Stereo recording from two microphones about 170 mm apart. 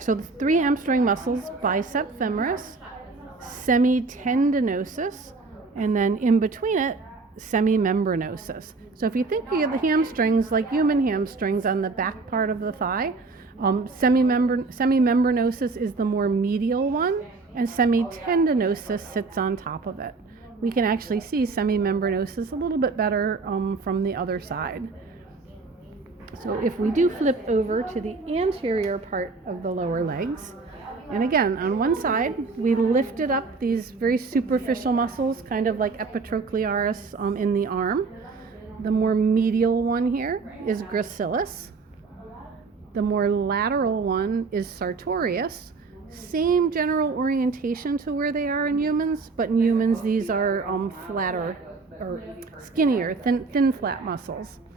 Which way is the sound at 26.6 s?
50° right (ahead or behind).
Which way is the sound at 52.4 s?
55° right (ahead or behind).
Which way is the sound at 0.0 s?
50° right (ahead or behind).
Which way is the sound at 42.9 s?
75° right (ahead or behind).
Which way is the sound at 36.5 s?
55° right (ahead or behind).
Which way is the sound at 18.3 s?
60° right (ahead or behind).